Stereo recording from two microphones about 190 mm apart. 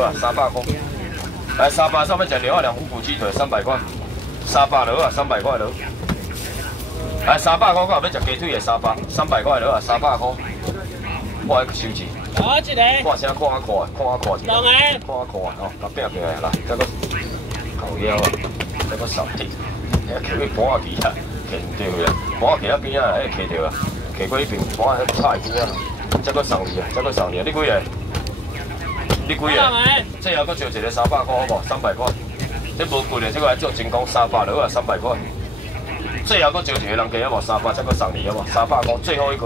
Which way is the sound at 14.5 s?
40° right (ahead or behind).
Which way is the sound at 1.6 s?
10° left (ahead or behind).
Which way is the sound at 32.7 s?
10° left (ahead or behind).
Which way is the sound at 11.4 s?
10° left (ahead or behind).